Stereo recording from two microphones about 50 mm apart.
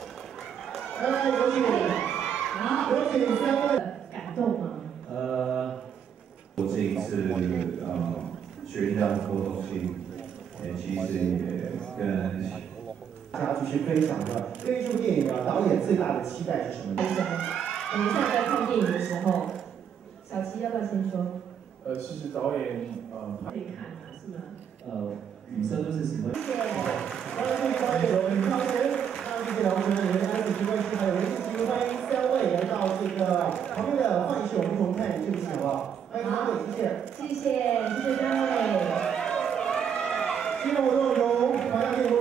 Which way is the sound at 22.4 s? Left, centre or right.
Centre.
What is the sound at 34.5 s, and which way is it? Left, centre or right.
Speech, centre.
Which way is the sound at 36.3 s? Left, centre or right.
Centre.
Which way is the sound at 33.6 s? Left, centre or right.
Centre.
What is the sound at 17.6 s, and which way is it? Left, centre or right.
Music, centre.